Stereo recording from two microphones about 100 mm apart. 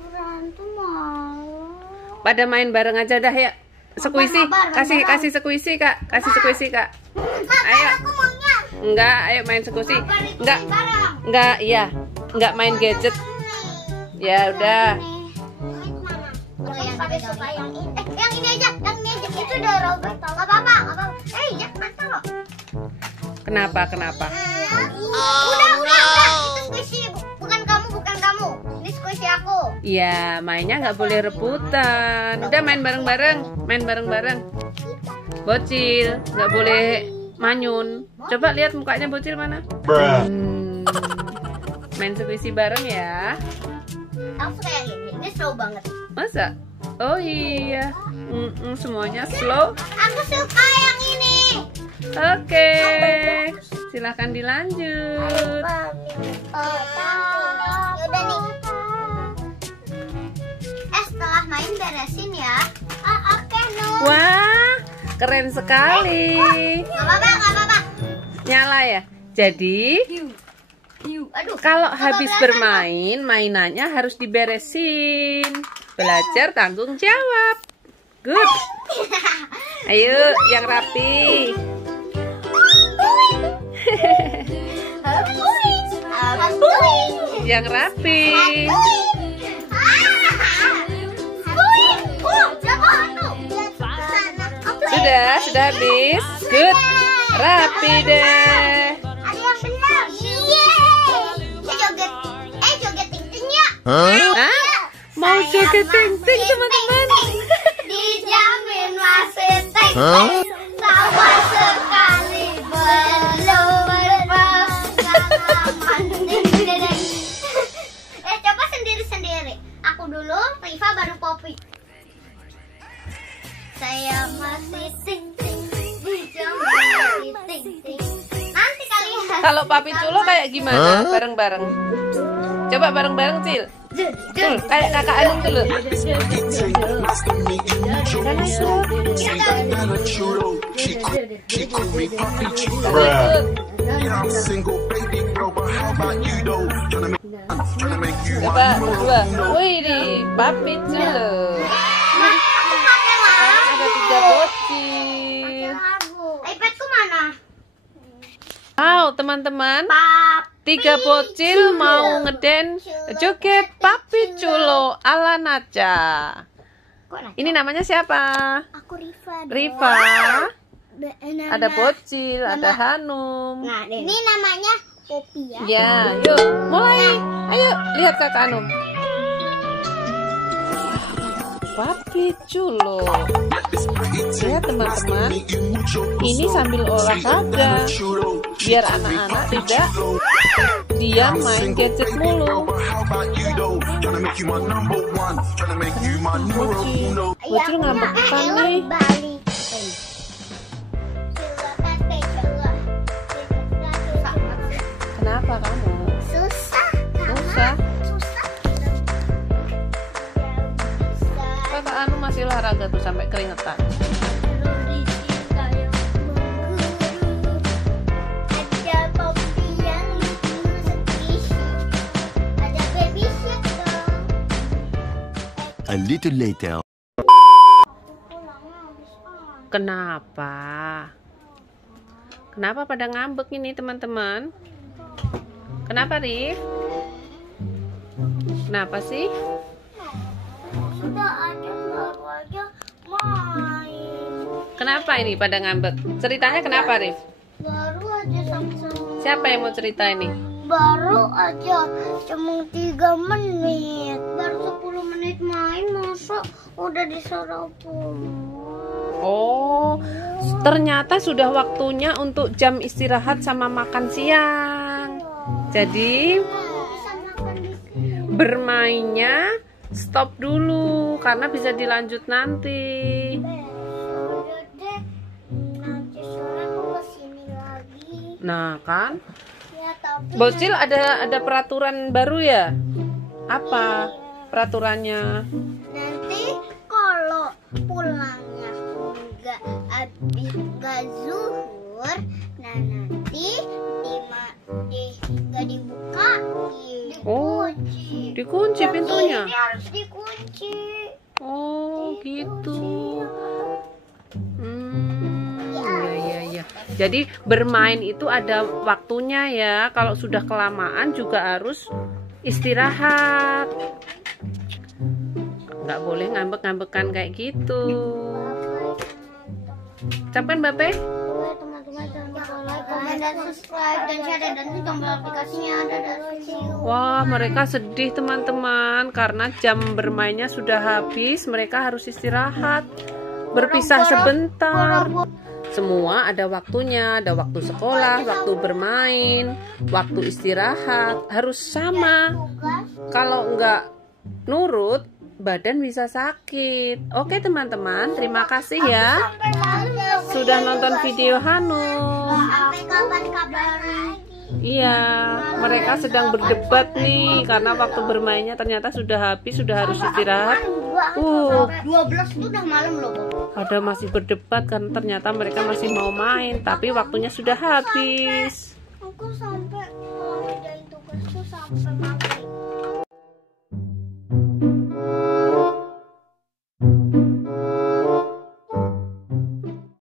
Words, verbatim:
Berantem malu. Pada main bareng aja dah ya. Sekuisi, kasih kasih sekuisi kak, kasih sekuisi kak. Ayo. Enggak, ayo main sekuisi. Enggak, enggak, iya, enggak main gadget. Ya udah. Yang ini aja, yang ini aja. Itu udah robek, nggak apa-apa, nggak apa-apa. Eh, jangan mata loh. Kenapa, kenapa? Udah, udah, udah. Itu squishy, bukan kamu, bukan kamu. Ini squishy aku. Iya, mainnya nggak boleh rebutan. Udah main bareng-bareng, main bareng-bareng. Bocil, nggak boleh manyun. Coba lihat mukanya bocil mana? Hmm. Main squishy bareng ya. Aku suka yang ini, ini slow banget. Masa? Oh iya, mm -mm, semuanya slow. Aku suka yang ini. Oke, okay. Silahkan dilanjut. Udah nih. Eh, setelah main beresin ya. Ah, oke, okay, no. Wah, keren sekali. Eh, gak apa-apa, gak apa-apa. Nyala ya. Jadi, aduh, kalau habis bermain, mainannya harus diberesin. Belajar tanggung jawab. Good. Ayo, yang rapi. Yang rapi. Sudah, sudah habis. Good. Rapi deh. Hah? Mau joget ting-ting teman-teman? Dijamin masih ting sama sekali belum berpengalaman. Eh, coba sendiri-sendiri. Aku dulu, Riva baru Poppy. Saya masih ting-ting, dijamin masih ting-ting. Nanti kalian. Kalau Papi Culo kayak gimana? Bareng-bareng. Coba bareng-bareng, Cil. Hmm, kayak kakak Anung dulu. Coba berdua. Wih, di Papi Culo. Ada tiga bocil. iPadku mana? Wow, teman-teman. Tiga bocil mau ngeden joget Papi Culo ala Naca. Ini namanya siapa? Aku Riva. Riva. Ada bocil, ada Hanum. Nah, ini namanya Poppy ya. Ya, yuk mulai. Ayo lihat kakak Hanum. Papi Culo. Ya teman-teman, ini sambil olahraga biar anak-anak tidak diam main gadget mulu. Bocil, bocil ngambek nih. Kenapa kamu? Susah. Susah? Susah. Kakak Anu masih olahraga tuh sampai keringetan. A little later. Kenapa? Kenapa pada ngambek ini teman-teman? Kenapa, Rif? Kenapa sih? Sudah ada aja main. Kenapa ini pada ngambek? Ceritanya kenapa, Rif? Baru aja sama-sama. Siapa yang mau cerita ini? Baru aja cuma tiga menit. Baru sepuluh menit main, masa udah disuruh pulang. Oh, ternyata sudah waktunya untuk jam istirahat sama makan siang. Jadi bermainnya stop dulu karena bisa dilanjut nanti. Nah kan, Bocil ada ada peraturan baru ya? Apa peraturannya? Nanti kalau pulangnya enggak habis enggak zuhur, nah nanti di enggak dibukain. Oh, dikunci. Dikunci pintunya. Ini harus dikunci. Oh, gitu. Hmm, ya ya ya. Jadi bermain itu ada waktunya ya. Kalau sudah kelamaan juga harus istirahat. Nggak boleh ngambek-ngambekan kayak gitu. Ucapkan Bape. Teman-teman jangan lupa like, comment, dan subscribe, dan share, dan nanti tombol aplikasinya ada dari sini. Wah, mereka sedih teman-teman karena jam bermainnya sudah habis. Mereka harus istirahat, berpisah sebentar. Semua ada waktunya, ada waktu sekolah, waktu bermain, waktu istirahat, harus sama. Kalau enggak nurut, badan bisa sakit. Oke teman-teman, terima kasih ya sudah nonton video Hanum. Iya, mereka sedang berdebat nih karena waktu bermainnya ternyata sudah habis, sudah harus istirahat. Uh, dua belas itu udah malam loh. Ada masih berdebat karena ternyata mereka masih mau main, tapi waktunya sudah habis. Aku sampai mau ngerjain tugas tuh sampai maghrib.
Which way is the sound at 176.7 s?
50° left (ahead or behind).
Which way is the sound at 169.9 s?
Centre (ahead or behind).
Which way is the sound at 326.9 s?
10° right (ahead or behind).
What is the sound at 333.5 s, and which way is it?
A woman's voice, 30° left (ahead or behind).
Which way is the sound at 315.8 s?
5° right (ahead or behind).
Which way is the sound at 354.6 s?
25° left (ahead or behind).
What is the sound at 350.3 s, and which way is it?
A woman's voice, 25° left (ahead or behind).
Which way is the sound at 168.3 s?
15° left (ahead or behind).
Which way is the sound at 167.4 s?
10° right (ahead or behind).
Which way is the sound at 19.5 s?
5° right (ahead or behind).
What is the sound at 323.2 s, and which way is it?
Speech, 40° left (ahead or behind).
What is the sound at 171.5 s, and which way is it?
A woman's voice, 30° left (ahead or behind).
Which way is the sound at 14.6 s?
10° right (ahead or behind).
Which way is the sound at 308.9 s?
10° right (ahead or behind).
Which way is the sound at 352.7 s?
15° right (ahead or behind).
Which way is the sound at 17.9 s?
20° left (ahead or behind).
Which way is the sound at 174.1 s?
45° left (ahead or behind).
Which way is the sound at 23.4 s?
15° right (ahead or behind).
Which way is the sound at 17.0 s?
Centre (ahead or behind).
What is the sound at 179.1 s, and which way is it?
Music, centre (ahead or behind).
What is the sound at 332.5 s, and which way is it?
Music, 15° left (ahead or behind).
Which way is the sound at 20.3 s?
15° left (ahead or behind).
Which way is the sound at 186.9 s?
Centre (ahead or behind).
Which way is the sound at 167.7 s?
5° left (ahead or behind).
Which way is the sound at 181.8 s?
80° left.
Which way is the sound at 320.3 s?
10° right (ahead or behind).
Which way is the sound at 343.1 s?
30° left (ahead or behind).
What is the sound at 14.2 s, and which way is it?
Music, centre (ahead or behind).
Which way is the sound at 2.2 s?
10° right (ahead or behind).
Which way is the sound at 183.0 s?
Centre (ahead or behind).